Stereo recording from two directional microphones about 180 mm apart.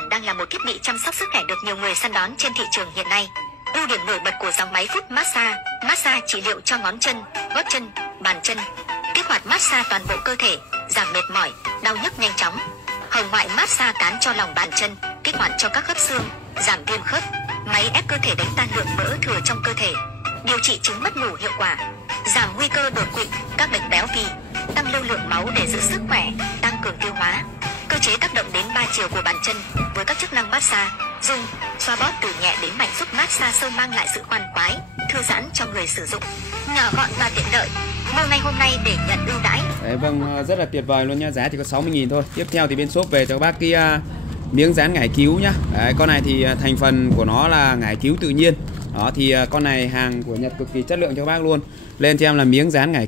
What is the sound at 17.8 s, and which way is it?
Speech, 15° left (ahead or behind).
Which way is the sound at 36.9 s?
15° left (ahead or behind).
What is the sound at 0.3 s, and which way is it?
Speech, 15° left (ahead or behind).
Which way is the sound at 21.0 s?
15° left (ahead or behind).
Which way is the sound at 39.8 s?
50° left (ahead or behind).